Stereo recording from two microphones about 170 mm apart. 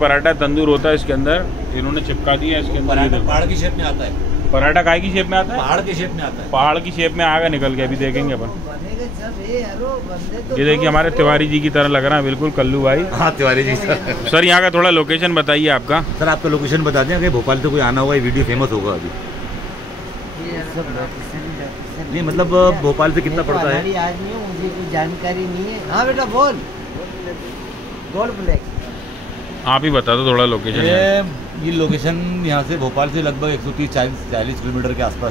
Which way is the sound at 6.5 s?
5° right (ahead or behind).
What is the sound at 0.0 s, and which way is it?
Speech, 5° right (ahead or behind).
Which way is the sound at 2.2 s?
40° left (ahead or behind).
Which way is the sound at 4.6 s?
Centre (ahead or behind).